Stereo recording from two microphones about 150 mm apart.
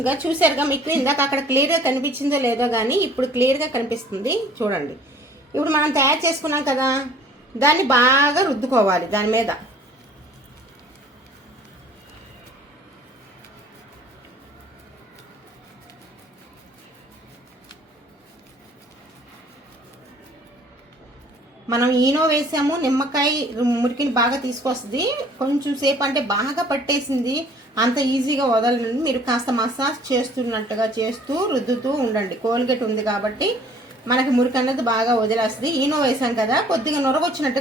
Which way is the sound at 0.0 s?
10° right (ahead or behind).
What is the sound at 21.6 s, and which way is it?
A woman's voice, 25° right (ahead or behind).